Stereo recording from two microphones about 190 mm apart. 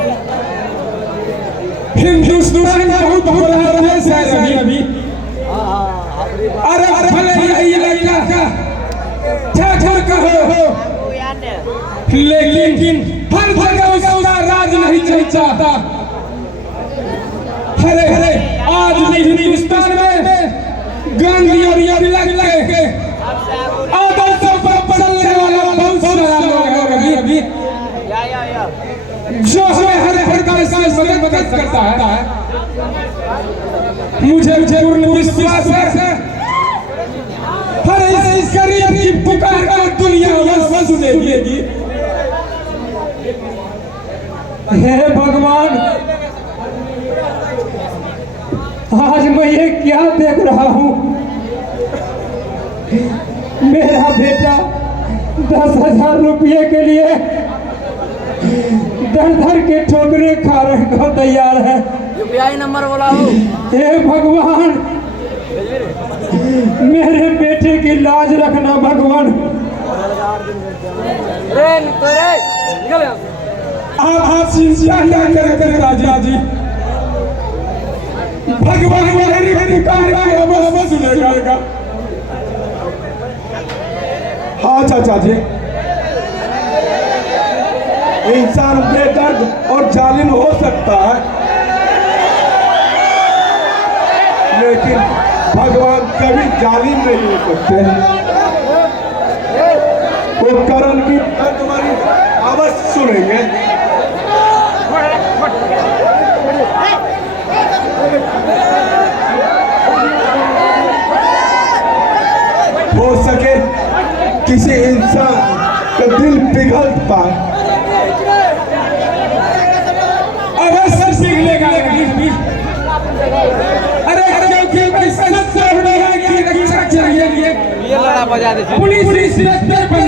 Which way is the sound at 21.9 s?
35° right (ahead or behind).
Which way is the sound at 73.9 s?
35° right (ahead or behind).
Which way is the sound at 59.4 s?
35° right (ahead or behind).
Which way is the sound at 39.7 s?
35° right (ahead or behind).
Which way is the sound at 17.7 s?
35° right (ahead or behind).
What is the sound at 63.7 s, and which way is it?
A man's voice, 35° right (ahead or behind).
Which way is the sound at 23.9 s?
35° right (ahead or behind).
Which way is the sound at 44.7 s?
35° right (ahead or behind).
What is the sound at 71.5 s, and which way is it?
Speech, 15° left (ahead or behind).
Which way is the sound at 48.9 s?
35° right (ahead or behind).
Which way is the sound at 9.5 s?
35° right (ahead or behind).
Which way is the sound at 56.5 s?
35° right (ahead or behind).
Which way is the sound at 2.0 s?
35° right (ahead or behind).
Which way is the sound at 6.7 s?
35° right (ahead or behind).